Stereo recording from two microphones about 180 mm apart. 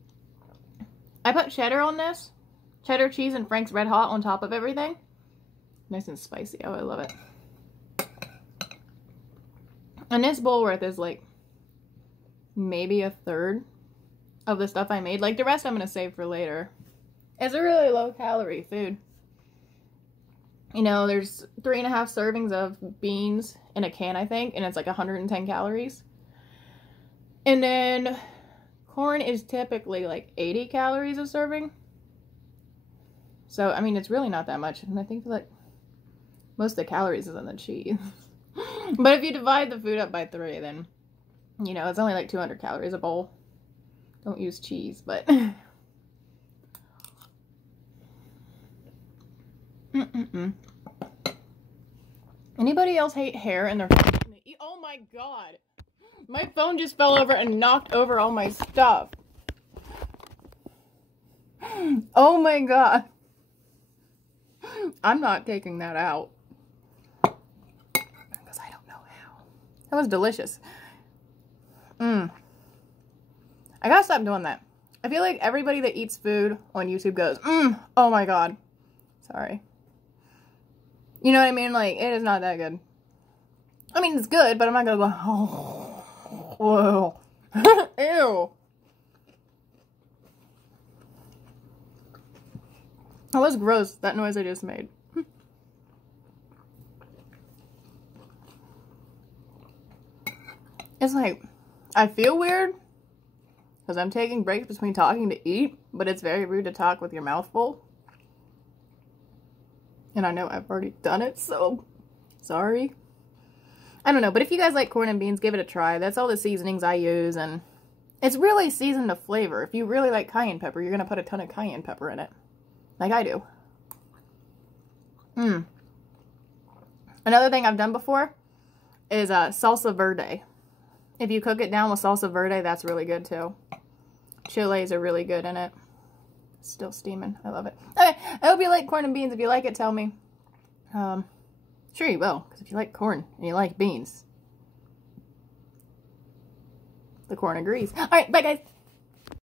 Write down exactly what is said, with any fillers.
I put cheddar on this. Cheddar cheese and Frank's Red Hot on top of everything. Nice and spicy. Oh, I love it. And this bowl worth is like maybe a third of the stuff I made. Like the rest I'm going to save for later. It's a really low calorie food. You know, there's three and a half servings of beans in a can, I think. And it's like one hundred ten calories. And then corn is typically like eighty calories a serving. So, I mean, it's really not that much. And I think like most of the calories is in the cheese. But if you divide the food up by three, then, you know, it's only like two hundred calories a bowl. Don't use cheese, but... Mm-mm-mm. Anybody else hate hair in their... Oh my god! My phone just fell over and knocked over all my stuff. Oh my god. I'm not taking that out. Because I don't know how. That was delicious. Mmm. I gotta stop doing that. I feel like everybody that eats food on YouTube goes, mmm, oh my god. Sorry. You know what I mean? Like, it is not that good. I mean, it's good, but I'm not gonna go, oh, whoa. Ew. That was gross, that noise I just made. It's like, I feel weird, because I'm taking breaks between talking to eat, but it's very rude to talk with your mouth full. And I know I've already done it, so sorry. I don't know, but if you guys like corn and beans, give it a try. That's all the seasonings I use, and it's really seasoned to flavor. If you really like cayenne pepper, you're going to put a ton of cayenne pepper in it. Like I do. Mmm. Another thing I've done before is uh, salsa verde. If you cook it down with salsa verde, that's really good too. Chiles are really good in it. Still steaming. I love it. Okay, I hope you like corn and beans. If you like it, tell me. Um, sure you will, because if you like corn and you like beans, the corn agrees. Alright, bye guys.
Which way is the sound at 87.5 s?
10° right (ahead or behind).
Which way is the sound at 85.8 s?
20° right (ahead or behind).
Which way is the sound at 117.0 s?
20° right (ahead or behind).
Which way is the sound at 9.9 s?
Centre (ahead or behind).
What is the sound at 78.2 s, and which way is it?
Speech, 20° right (ahead or behind).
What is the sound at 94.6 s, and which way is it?
Speech, 20° right (ahead or behind).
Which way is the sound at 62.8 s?
Centre (ahead or behind).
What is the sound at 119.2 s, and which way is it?
Speech, 20° right (ahead or behind).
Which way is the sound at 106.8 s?
Centre (ahead or behind).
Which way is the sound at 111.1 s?
5° right (ahead or behind).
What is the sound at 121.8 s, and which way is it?
Speech, 20° right (ahead or behind).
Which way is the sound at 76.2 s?
15° right (ahead or behind).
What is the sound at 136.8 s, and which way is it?
Speech, centre (ahead or behind).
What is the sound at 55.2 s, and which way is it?
Speech, 25° left (ahead or behind).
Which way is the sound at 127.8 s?
Centre (ahead or behind).